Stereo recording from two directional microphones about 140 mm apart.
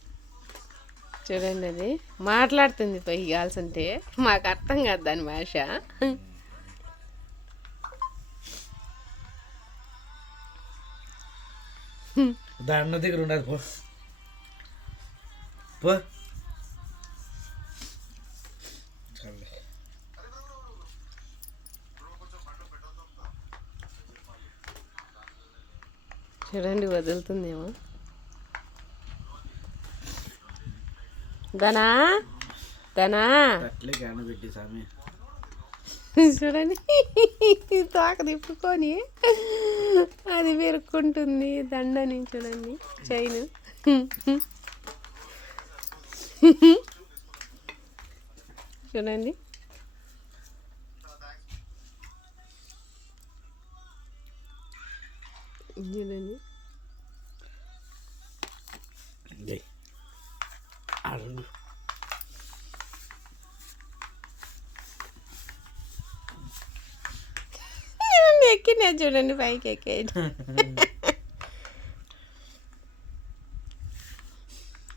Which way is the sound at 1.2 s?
Centre (ahead or behind).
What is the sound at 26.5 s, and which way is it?
Speech, 10° left (ahead or behind).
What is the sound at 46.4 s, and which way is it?
Speech, 5° left (ahead or behind).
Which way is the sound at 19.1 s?
50° right (ahead or behind).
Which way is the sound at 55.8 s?
20° left (ahead or behind).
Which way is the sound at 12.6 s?
50° right (ahead or behind).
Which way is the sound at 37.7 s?
20° left (ahead or behind).